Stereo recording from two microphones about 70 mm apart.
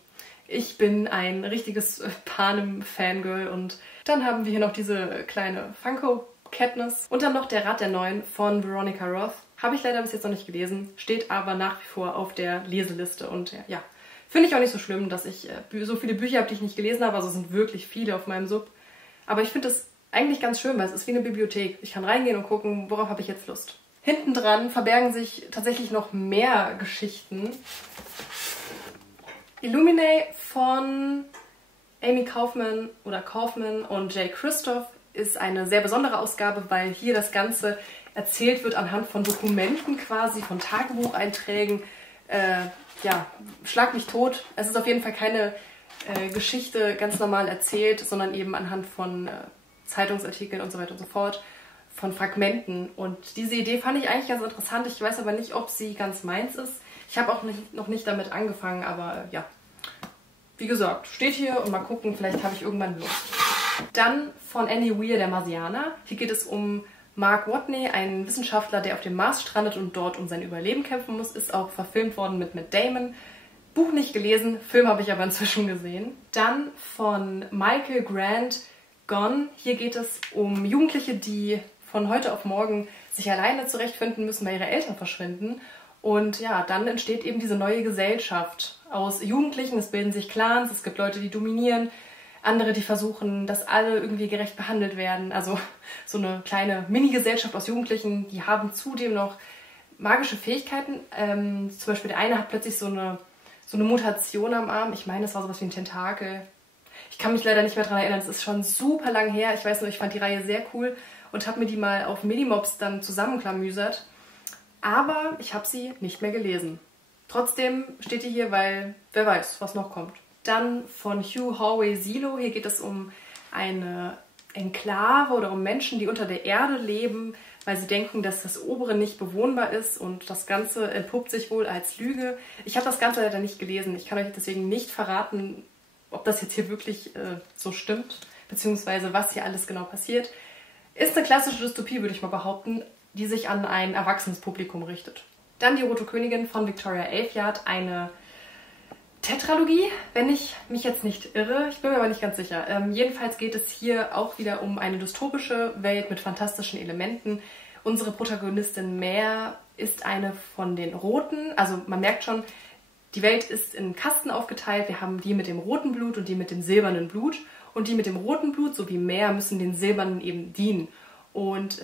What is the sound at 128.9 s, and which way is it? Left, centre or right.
Speech, left.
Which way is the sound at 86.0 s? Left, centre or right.
Centre.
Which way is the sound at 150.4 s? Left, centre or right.
Left.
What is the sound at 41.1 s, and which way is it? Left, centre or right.
Speech, left.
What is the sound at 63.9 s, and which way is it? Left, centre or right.
Speech, left.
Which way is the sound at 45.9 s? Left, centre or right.
Centre.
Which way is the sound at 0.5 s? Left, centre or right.
Left.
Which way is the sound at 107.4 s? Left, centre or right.
Left.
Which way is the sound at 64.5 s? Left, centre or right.
Centre.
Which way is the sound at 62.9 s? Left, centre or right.
Centre.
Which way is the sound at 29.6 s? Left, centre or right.
Left.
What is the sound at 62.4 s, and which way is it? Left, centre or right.
Speech, centre.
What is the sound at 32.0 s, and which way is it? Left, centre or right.
Speech, centre.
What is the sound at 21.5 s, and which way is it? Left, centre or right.
Speech, centre.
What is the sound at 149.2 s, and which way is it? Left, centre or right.
Speech, centre.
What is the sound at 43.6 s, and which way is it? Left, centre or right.
Speech, left.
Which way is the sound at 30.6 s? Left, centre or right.
Centre.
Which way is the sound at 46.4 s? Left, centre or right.
Left.